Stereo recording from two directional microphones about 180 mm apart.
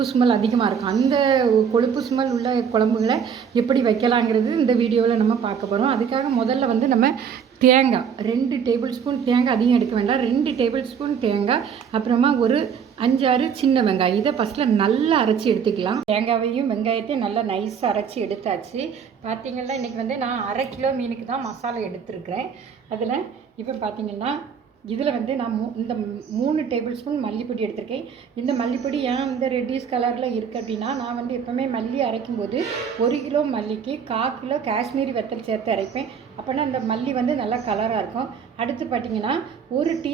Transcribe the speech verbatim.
Smell அதிகமாக இருக்கும். அந்த கொழுப்பு ஸ்மெல் உள்ள குழம்புகளை எப்படி வைக்கலாங்கிறது இந்த வீடியோவில் நம்ம பார்க்க போகிறோம். அதுக்காக முதல்ல வந்து நம்ம தேங்காய் ரெண்டு டேபிள் ஸ்பூன் தேங்காய் அதிகம் எடுக்க வேண்டாம். ரெண்டு டேபிள் ஸ்பூன் தேங்காய், அப்புறமா ஒரு அஞ்சாறு சின்ன வெங்காயம், இதை ஃபஸ்ட்டில் நல்லா அரைச்சி எடுத்துக்கலாம். தேங்காயையும் வெங்காயத்தையும் நல்லா நைஸாக அரைச்சி எடுத்தாச்சு. பார்த்திங்கன்னா இன்றைக்கி வந்து நான் அரை கிலோ மீனுக்கு தான் மசாலா எடுத்துருக்கிறேன். அதில் இப்போ பார்த்திங்கன்னா இதில் வந்து நான் மூ இந்த மூணு டேபிள் ஸ்பூன் மல்லிப்பொடி எடுத்திருக்கேன். இந்த மல்லிப்பொடி ஏன் இந்த ரெட்டிஷ் கலரில் இருக்குது அப்படின்னா, நான் வந்து எப்போவுமே மல்லி அரைக்கும்போது ஒரு கிலோ மல்லிக்கு கால் கிலோ காஷ்மீரி வெத்தல் சேர்த்து அரைப்பேன். அப்போனா இந்த மல்லி வந்து நல்லா கலராக இருக்கும். அடுத்து பார்த்திங்கன்னா ஒரு டீ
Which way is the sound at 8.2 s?
20° right (ahead or behind).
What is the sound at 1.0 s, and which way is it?
Speech, 20° right (ahead or behind).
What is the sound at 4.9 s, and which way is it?
A woman's voice, 35° right (ahead or behind).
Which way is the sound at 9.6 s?
35° right (ahead or behind).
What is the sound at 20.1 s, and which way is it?
A woman's voice, 35° right (ahead or behind).